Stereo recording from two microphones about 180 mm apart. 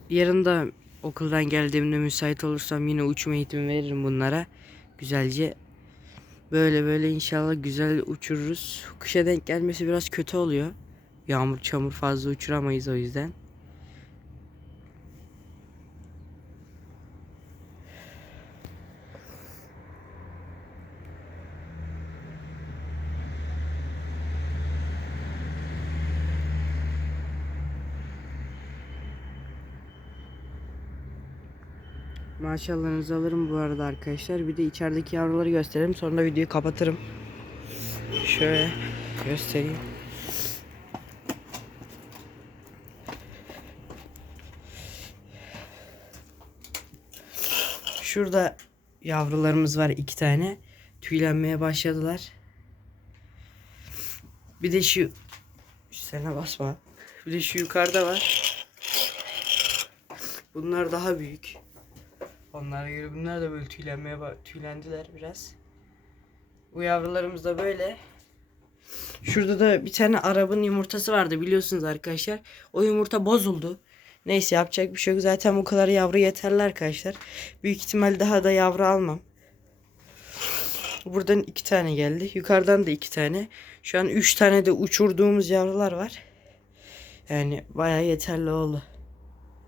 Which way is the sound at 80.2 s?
5° right (ahead or behind).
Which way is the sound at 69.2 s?
25° left (ahead or behind).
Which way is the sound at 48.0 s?
5° right (ahead or behind).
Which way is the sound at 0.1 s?
10° right (ahead or behind).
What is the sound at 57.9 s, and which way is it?
Speech, 5° left (ahead or behind).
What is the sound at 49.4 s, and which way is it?
Speech, 15° right (ahead or behind).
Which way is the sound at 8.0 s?
5° left (ahead or behind).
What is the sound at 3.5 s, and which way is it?
Speech, 30° right (ahead or behind).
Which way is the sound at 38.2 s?
10° right (ahead or behind).